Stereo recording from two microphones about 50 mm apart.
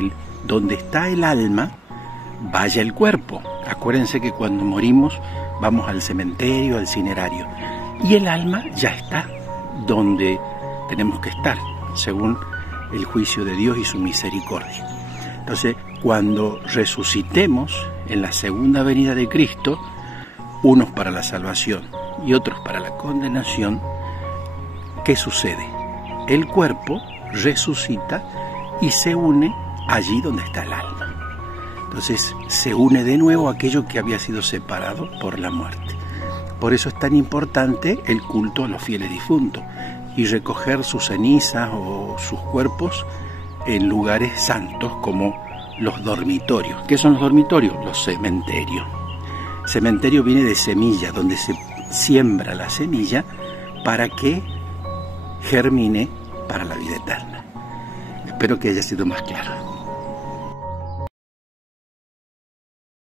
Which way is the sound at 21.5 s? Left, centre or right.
Left.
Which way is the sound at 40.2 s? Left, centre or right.
Left.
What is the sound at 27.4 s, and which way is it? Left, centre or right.
Speech, left.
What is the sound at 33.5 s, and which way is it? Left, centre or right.
Speech, left.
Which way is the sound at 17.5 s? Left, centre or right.
Left.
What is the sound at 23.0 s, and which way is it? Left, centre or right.
Speech, left.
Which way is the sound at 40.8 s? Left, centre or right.
Left.